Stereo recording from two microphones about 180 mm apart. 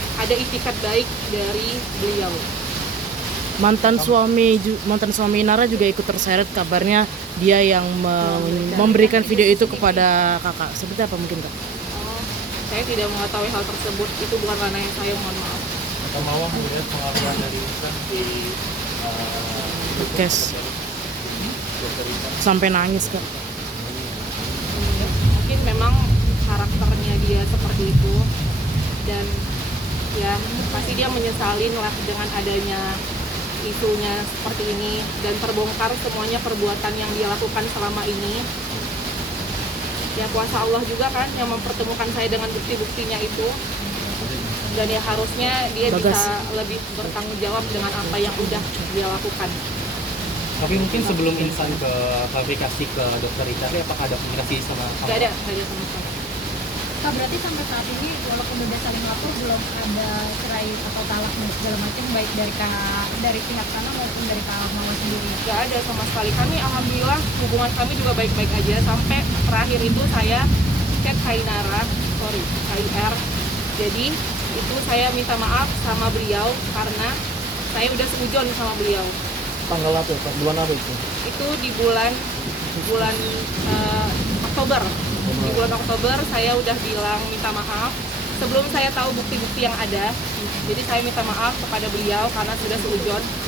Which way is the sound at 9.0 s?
45° right (ahead or behind).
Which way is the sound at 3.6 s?
40° right (ahead or behind).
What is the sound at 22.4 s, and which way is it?
Speech, 45° right (ahead or behind).